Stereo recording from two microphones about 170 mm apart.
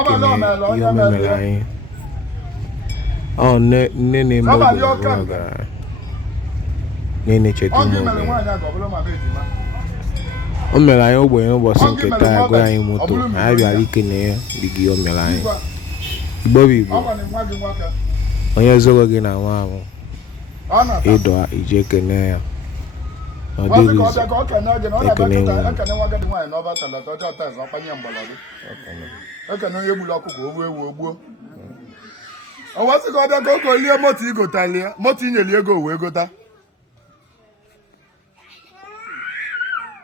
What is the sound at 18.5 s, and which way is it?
Speech, 55° left (ahead or behind).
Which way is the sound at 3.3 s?
60° left (ahead or behind).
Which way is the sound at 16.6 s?
55° left (ahead or behind).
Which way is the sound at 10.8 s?
50° left (ahead or behind).